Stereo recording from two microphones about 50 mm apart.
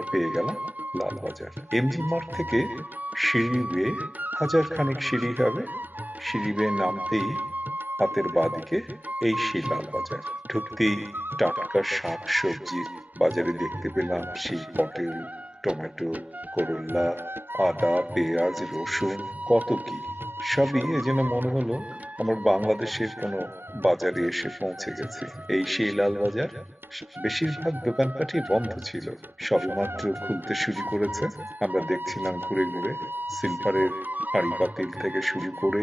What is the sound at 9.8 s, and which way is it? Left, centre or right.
Speech, right.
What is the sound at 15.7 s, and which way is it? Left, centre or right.
Speech, centre.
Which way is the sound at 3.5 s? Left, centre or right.
Right.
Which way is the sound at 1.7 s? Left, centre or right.
Centre.